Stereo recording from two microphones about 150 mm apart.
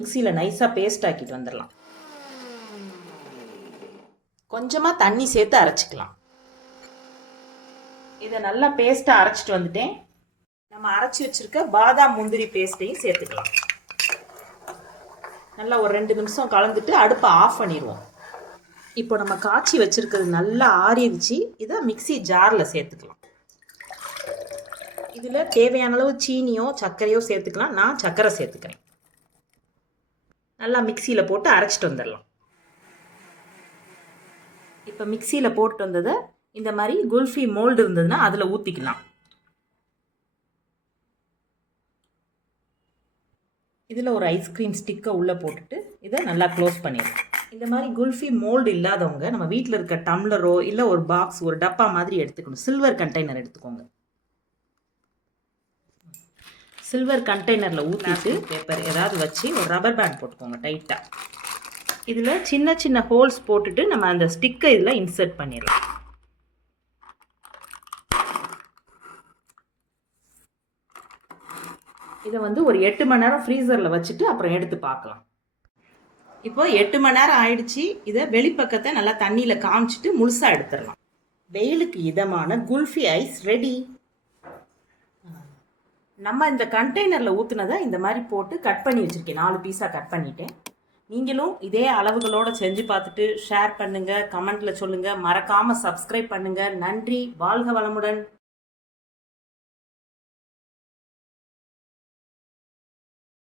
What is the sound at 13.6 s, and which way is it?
Cutlery, 15° left (ahead or behind).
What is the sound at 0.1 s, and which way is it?
Speech, 40° right (ahead or behind).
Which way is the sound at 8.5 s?
30° right (ahead or behind).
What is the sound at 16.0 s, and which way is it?
Speech, 45° right (ahead or behind).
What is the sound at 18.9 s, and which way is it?
Speech, 35° right (ahead or behind).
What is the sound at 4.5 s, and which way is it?
Speech, 40° right (ahead or behind).